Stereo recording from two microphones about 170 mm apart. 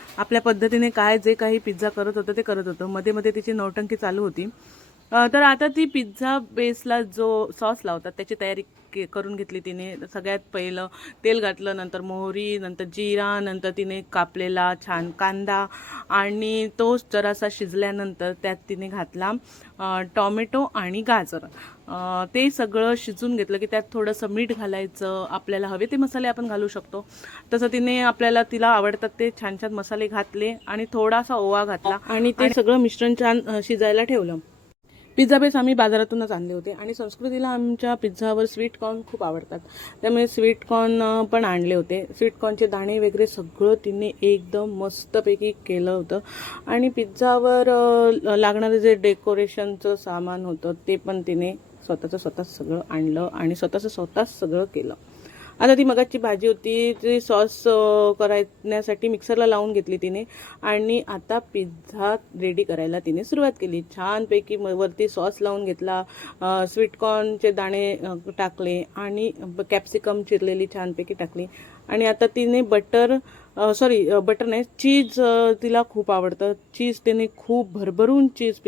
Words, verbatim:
आपल्या पद्धतीने काय जे काही पिझ्झा करत होतं ते करत होतं. मध्ये मध्ये तिची नौटंकी चालू होती. तर आता ती पिझ्झा बेसला जो सॉस लावतात त्याची तयारी के करून घेतली तिने. सगळ्यात पहिलं तेल घातलं, नंतर मोहरी, नंतर जिरा, नंतर तिने कापलेला छान कांदा आणि तो जरासा शिजल्यानंतर त्यात तिने घातला टॉमॅटो आणि गाजर. ते सगळं शिजून घेतलं की त्यात थोडंसं मीठ घालायचं. आपल्याला हवे ते मसाले आपण घालू शकतो. तसं तिने आपल्याला तिला आवडतात ते छान छान मसाले घातले आणि थोडासा ओवा घातला आणि ते सगळं मिश्रण छान शिजायला ठेवलं. पिझ्झा बेस आम्ही बाजारातूनच आणले होते आणि संस्कृतीला आमच्या पिझ्झावर स्वीट कॉर्न खूप आवडतात, त्यामुळे स्वीट कॉर्न पण आणले होते. स्वीट कॉर्नचे दाणे वगैरे सगळं तिने एकदम मस्तपैकी केलं होतं आणि पिझ्झावर लागणारे जे डेकोरेशनचं सामान होतं ते पण तिने स्वतःचं स्वतःच सगळं आणलं आणि स्वतःचं स्वतःच सगळं केलं. आता ती मगाची भाजी होती ती सॉस करण्यासाठी मिक्सरला लावून घेतली तिने आणि आता पिझ्झा रेडी करायला तिने सुरुवात केली. छानपैकी वरती सॉस लावून घेतला, स्वीट कॉर्नचे दाणे टाकले आणि कॅप्सिकम चिरलेली छानपैकी टाकली आणि आता तिने बटर सॉरी बटर नाही चीज तिला खूप आवडतं. चीज तिने खूप भरभरून चीज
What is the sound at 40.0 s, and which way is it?
Speech, 10° left (ahead or behind).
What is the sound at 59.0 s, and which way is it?
A woman's voice, 10° left (ahead or behind).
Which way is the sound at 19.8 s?
5° left (ahead or behind).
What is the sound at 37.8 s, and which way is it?
Speech, 5° left (ahead or behind).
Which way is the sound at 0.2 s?
15° left (ahead or behind).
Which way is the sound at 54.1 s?
10° left (ahead or behind).